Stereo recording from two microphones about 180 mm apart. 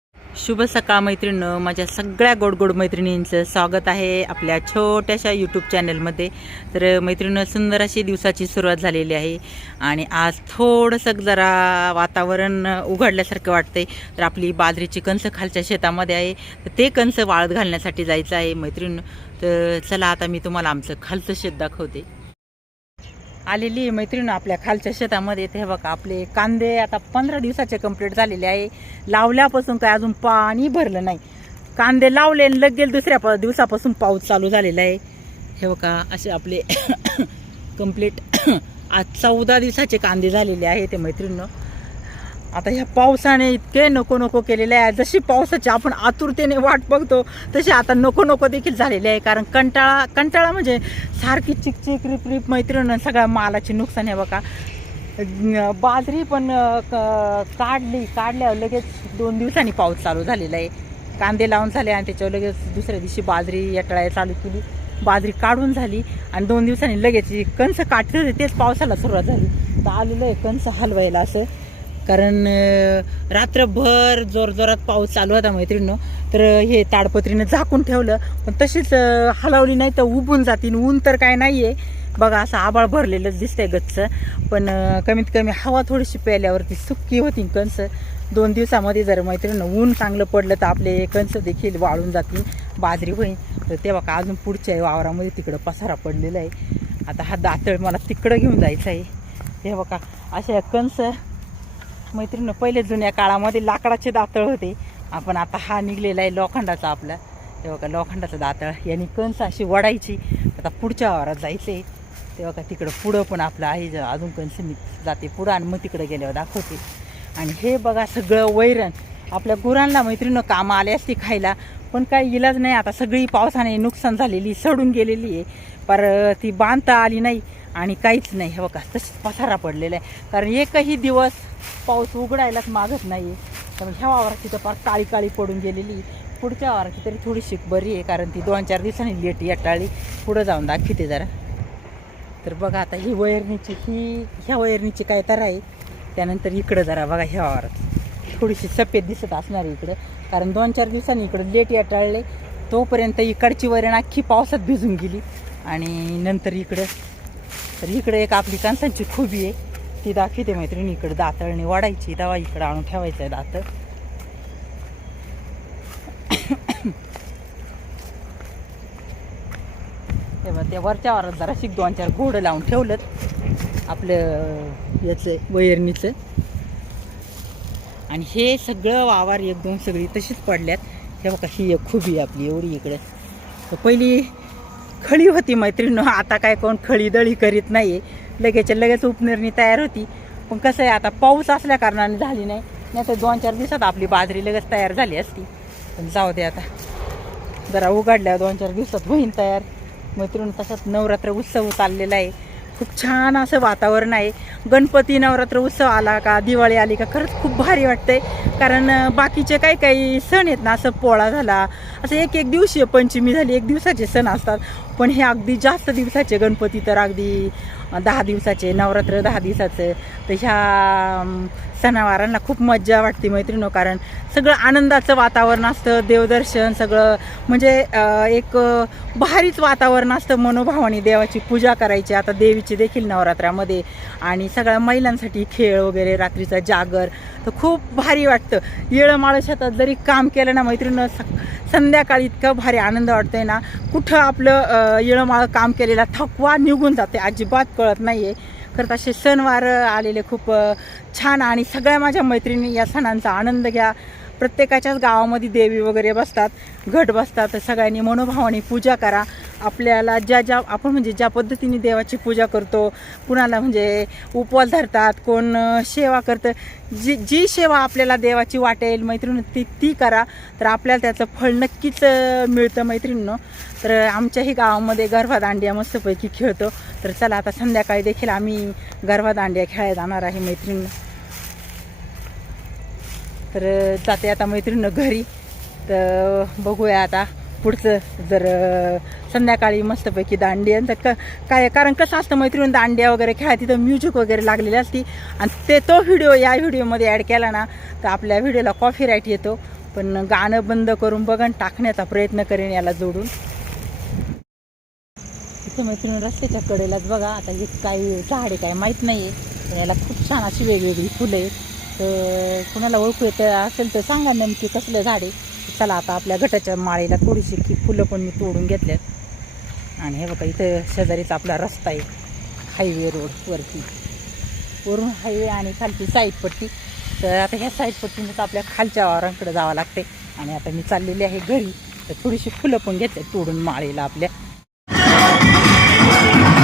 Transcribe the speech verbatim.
शुभ सकाळ मैत्रिणींनो, माझ्या सगळ्या गोड गोड मैत्रिणींचं स्वागत आहे आपल्या छोट्याशा यूट्यूब चॅनलमध्ये। तर मैत्रिणींनो, सुंदर अशी दिवसाची सुरुवात झालेली आहे आणि आज थोडंसं जरा वातावरण उघडल्यासारखं वाटतंय। तर आपली बाजरीची कणसं खालच्या शेतामध्ये आहे, तर ते कणसं वाळत घालण्यासाठी जायचं आहे मैत्रिणींनो। तर चला आता मी तुम्हाला आमचं खालचं शेत दाखवते। आलेली मैत्रिणी आपल्या खालच्या शेतामध्ये। ते बघा आपले कांदे आता पंधरा दिवसाचे कंप्लीट झालेले आहे। लावल्यापासून काय अजून पाणी भरलं नाही। कांदे लावले लगेच दुसऱ्या दिवसापासून पाऊस चालू झालेला आहे। हे बघा असे आपले कंप्लीट आज चौदा दिवसाचे कांदे झालेले आहे ते मैत्रिणींनो। आता ह्या पावसाने इतके नको नको केलेले आहे। जशी पावसाची आपण आतुरतेने वाट बघतो तशी आता नको नको देखील झालेले आहे। कारण कंटाळा कंटाळा म्हणजे सारखी चिकचिक रिप रिप मैत्रिणी, सगळ्या मालाची नुकसान आहे बघा। बाजरी पण काढली काढल्यावर लगेच दोन दिवसांनी पाऊस चालू झालेला आहे। कांदे लावून झाले आणि त्याच्यावर लगेच दुसऱ्या दिवशी बाजरी याटळायला चालू केली। बाजरी काढून झाली आणि दोन दिवसांनी लगेच कणसं काढते होते तेच पावसाला सुरुवात झाली। तर आलेलं आहे कणसं हलवायला असं, कारण रात्रभर जोरजोरात पाऊस चालू होता मैत्रिणींनो। तर हे ताडपत्रीने झाकून ठेवलं पण तशीच हलवली नाही तर उबून जातील। ऊन तर काय नाही आहे बघा, असं आबाळ भरलेलंच दिसतंय गच्च, पण कमीत कमी हवा थोडीशी प्यायल्यावरती सुक्की होती कणस। दोन दिवसामध्ये जर मैत्रिणींनो ऊन चांगलं पडलं तर आपले कणस देखील वाळून जातील, बाजरी होईल। तर ते बघा अजून पुढच्या वावरामध्ये तिकडं पसारा पडलेला आहे। आता हा दातळ मला तिकडं घेऊन जायचं आहे। हे बघा अशा कणस मैत्रिणी पहिले जुन्या काळामध्ये लाकडाचे दातळ होते, आपण आता हा निघलेला आहे लोखंडाचा आपला। ते बघा लोखंडाचा दातळ, यांनी कणस अशी वडायची। आता पुढच्या वावरात जायचं आहे। ते बघा तिकडं पुढं पण आपलं आहे, अजून कणस मी जाते पुढं आणि मग तिकडं गेल्यावर दाखवते। आणि हे बघा सगळं वैरण आपल्या गुरांना मैत्रिणीनं कामं आले असते खायला, पण काही इलाज नाही। आता सगळी पावसाने नुकसान झालेली, सडून गेलेली आहे, पर ती बांधता आली नाही आणि काहीच नाही। हे बघा तशीच पसारा पडलेला आहे, कारण एकही दिवस पाऊस उघडायलाच मागत नाही। तर ह्या वावराची तर फार काळी काळी पडून गेलेली, पुढच्या वावराची तरी थोडीशी बरी आहे, कारण ती दोन चार दिवसांनी लेट याटाळी। पुढं जाऊन दाखवते जरा। तर बघा आता ही वैरणीची ही ह्या वैरणीची काय तर आहे। त्यानंतर इकडं जरा बघा ह्या वावरात थोडीशी सफेद दिसत असणार आहे इकडं, कारण दोन चार दिवसांनी इकडं लेट याटाळले, तोपर्यंत इकडची वैरण अख्खी पावसात भिजून गेली। आणि नंतर इकडं तर इकडे एक आपली कणसांची खुबी आहे, ती दाखवते मैत्रिणी। इकडे दातळणी वाढायची, तेव्हा इकडं आणून ठेवायचं आहे दातळ। तेव्हा त्या वरच्या वारात जराशी दोन चार घोडं लावून ठेवलं आपलं याचं वैरणीचं। आणि हे सगळं वावर एक दोन सगळी तशीच पडल्यात। हे बघा ही एक खुबी आपली एवढी इकडे। तर पहिली खळी होती मैत्रिणी. आता काय कोण खळी दळी करीत नाही, लगेच लगेच उपनिर्णी तयार होती. पण कसं आहे आता पाऊस असल्या कारणाने झाली नाही, नाही तर दोन चार दिवसात आपली बाजरी लगेच तयार झाली असती. पण जाऊ दे आता, जरा उघडल्या दोन चार दिवसात होईन तयार. मैत्रिणी तसाच नवरात्र उत्सव चाललेला आहे. खूप छान असं वातावरण आहे. गणपती नवरात्र उत्सव आला का दिवाळी आली का खरंच खूप भारी वाटतंय. कारण बाकीचे काही काही सण आहेत ना, असं पोळा झाला, असं एक एक दिवशी पंचमी झाली, एक दिवसाचे सण असतात. पण हे अगदी जास्त दिवसाचे गणपती तर अगदी दहा दिवसाचे, नवरात्र दहा दिवसाचं. तर ह्या सणावारांना खूप मज्जा वाटते मैत्रिणी. कारण सगळं आनंदाचं वातावरण असतं, देवदर्शन सगळं म्हणजे एक भारीच वातावरण असतं. मनोभावाने देवाची पूजा करायची. आता देवीची देखील नवरात्रामध्ये, आणि सगळ्या महिलांसाठी खेळ वगैरे, रात्रीचा जागर, तर खूप भारी वाटतं. येळमाळ शेतात जरी काम केलं ना मैत्रिणी, संध्याकाळी इतकं भारी आनंद वाटतोय ना, कुठं आपलं येळमाळ काम केलेला थकवा निघून जाते, अजिबात कळत नाही आहे. खरंच असे सणवार आलेले खूप छान. आणि सगळ्या माझ्या मैत्रिणी या सणांचा आनंद घ्या. प्रत्येकाच्याच गावामध्ये देवी वगैरे बसतात, घट बसतात. तर सगळ्यांनी मनोभावाने पूजा करा. आपल्याला ज्या ज्या आपण म्हणजे ज्या पद्धतीने देवाची पूजा करतो, कुणाला म्हणजे उपवास धरतात, कोण सेवा करतं, जी जी सेवा आपल्याला देवाची वाटेल मैत्रिणी ती ती करा. तर आपल्याला त्याचं फळ नक्कीच मिळतं मैत्रिणींनो. तर आमच्याही गावामध्ये गरबा दांडिया मस्तपैकी खेळतो. तर चला आता संध्याकाळी देखील आम्ही गरबा दांडिया खेळायला जाणार आहे मैत्रिणींनो. तर जाते आता मैत्रिणीनं घरी. तर बघूया आता पुढचं, जर संध्याकाळी मस्तपैकी दांडियांचं क काय कारण कसं असतं मैत्रिणी, दांडिया वगैरे खेळा तिथं म्युझिक वगैरे लागलेली असती, आणि ते तो व्हिडिओ या व्हिडिओमध्ये ॲड केला ना तर आपल्या व्हिडिओला कॉपीराईट येतो. पण गाणं बंद करून बघन टाकण्याचा प्रयत्न करेन याला जोडून. इथं मैत्रिणी रस्त्याच्या कडेलाच बघा, आता हे काही झाडे काय माहीत नाही आहे, पण याला खूप छान अशी वेगवेगळी फुलं आहेत. तर कुणाला ओळखू येतं असेल तर सांगा नेमकी कसले झाडे. चला आता आपल्या घटाच्या माळीला थोडीशी की फुलं पण मी तोडून घेतल्यात. आणि हे बघा इथं शेजारीचा आपला रस्ता आहे, हायवे रोड वरती, वरून हायवे आणि खालची साईड पट्टी. तर आता ह्या साईड पट्टीनं आपल्या खालच्या वावरांकडे जावं लागते. आणि आता मी चाललेली आहे घरी. तर थोडीशी फुलं पण घेतली तोडून माळीला आपल्या.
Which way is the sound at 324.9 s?
30° right (ahead or behind).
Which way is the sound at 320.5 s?
10° right (ahead or behind).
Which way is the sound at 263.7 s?
20° left (ahead or behind).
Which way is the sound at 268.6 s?
15° left (ahead or behind).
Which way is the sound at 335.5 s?
20° left (ahead or behind).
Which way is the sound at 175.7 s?
55° right (ahead or behind).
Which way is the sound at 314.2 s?
30° right (ahead or behind).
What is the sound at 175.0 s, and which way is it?
Speech, 40° right (ahead or behind).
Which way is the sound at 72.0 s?
55° right (ahead or behind).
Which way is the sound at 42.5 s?
Centre (ahead or behind).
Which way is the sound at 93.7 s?
5° right (ahead or behind).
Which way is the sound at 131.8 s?
30° right (ahead or behind).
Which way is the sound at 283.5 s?
Centre (ahead or behind).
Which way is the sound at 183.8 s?
70° right (ahead or behind).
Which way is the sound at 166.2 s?
Centre (ahead or behind).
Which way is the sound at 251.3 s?
Centre (ahead or behind).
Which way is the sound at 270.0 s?
Centre (ahead or behind).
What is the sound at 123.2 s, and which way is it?
Speech, centre (ahead or behind).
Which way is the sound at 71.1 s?
40° right (ahead or behind).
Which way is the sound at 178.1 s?
35° right (ahead or behind).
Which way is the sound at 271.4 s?
10° left (ahead or behind).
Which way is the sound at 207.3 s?
20° left (ahead or behind).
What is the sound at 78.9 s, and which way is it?
Speech, 10° left (ahead or behind).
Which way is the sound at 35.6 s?
65° right (ahead or behind).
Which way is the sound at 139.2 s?
10° right (ahead or behind).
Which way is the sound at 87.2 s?
20° left (ahead or behind).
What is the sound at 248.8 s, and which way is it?
Speech, 15° left (ahead or behind).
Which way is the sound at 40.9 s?
5° right (ahead or behind).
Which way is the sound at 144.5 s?
20° right (ahead or behind).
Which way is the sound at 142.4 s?
20° right (ahead or behind).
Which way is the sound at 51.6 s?
15° left (ahead or behind).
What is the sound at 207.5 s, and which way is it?
Speech, centre (ahead or behind).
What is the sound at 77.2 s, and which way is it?
Speech, 5° left (ahead or behind).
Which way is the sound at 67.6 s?
10° right (ahead or behind).